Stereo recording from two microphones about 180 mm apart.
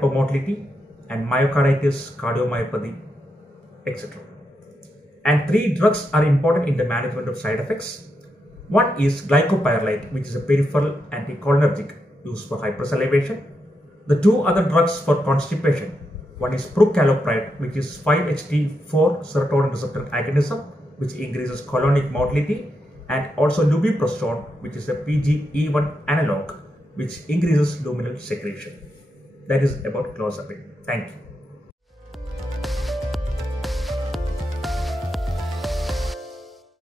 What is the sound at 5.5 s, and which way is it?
Speech, 5° left (ahead or behind).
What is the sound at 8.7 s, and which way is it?
A man's voice, 5° left (ahead or behind).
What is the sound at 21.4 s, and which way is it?
A man's voice, 5° left (ahead or behind).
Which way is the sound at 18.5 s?
5° left (ahead or behind).